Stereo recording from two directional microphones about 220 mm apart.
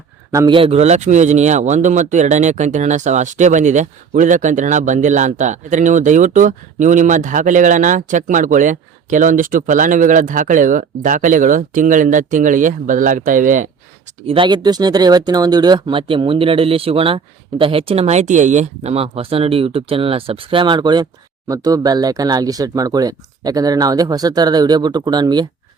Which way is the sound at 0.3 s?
15° right (ahead or behind).